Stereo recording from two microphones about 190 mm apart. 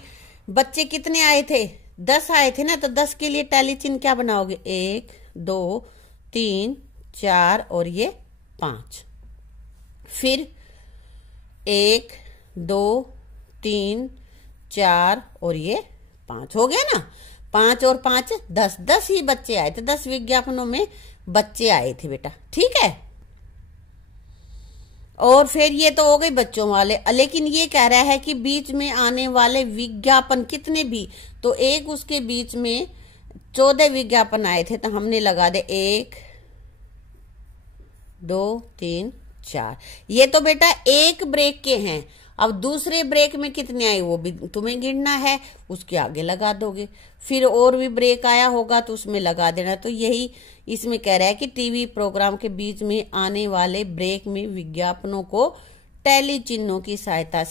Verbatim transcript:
बच्चे कितने आए थे? दस आए थे ना, तो दस के लिए टैली चिन्ह क्या बनाओगे? एक, दो, तीन, चार और ये पांच। फिर एक, दो, तीन, चार और ये पांच। हो गया ना? पांच और पांच दस, दस ही बच्चे आए थे, दस विज्ञापनों में बच्चे आए थे बेटा। ठीक है। और फिर ये तो हो गए बच्चों वाले, लेकिन ये कह रहा है कि बीच में आने वाले विज्ञापन कितने भी, तो एक उसके बीच में चौदह विज्ञापन आए थे, तो हमने लगा दे एक, दो, तीन, चार। ये तो बेटा एक ब्रेक के हैं। अब दूसरे ब्रेक में कितने आए वो भी तुम्हें गिनना है, उसके आगे लगा दोगे। फिर और भी ब्रेक आया होगा तो उसमें लगा देना। तो यही इसमें कह रहा है कि टीवी प्रोग्राम के बीच में आने वाले ब्रेक में विज्ञापनों को टैली चिन्हों की सहायता से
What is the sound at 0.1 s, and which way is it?
A woman's voice, 35° left (ahead or behind).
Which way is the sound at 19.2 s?
30° left (ahead or behind).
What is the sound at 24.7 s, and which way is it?
A woman's voice, 30° left (ahead or behind).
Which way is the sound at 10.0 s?
30° left (ahead or behind).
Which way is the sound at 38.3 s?
30° left (ahead or behind).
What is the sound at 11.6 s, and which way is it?
Speech, 35° left (ahead or behind).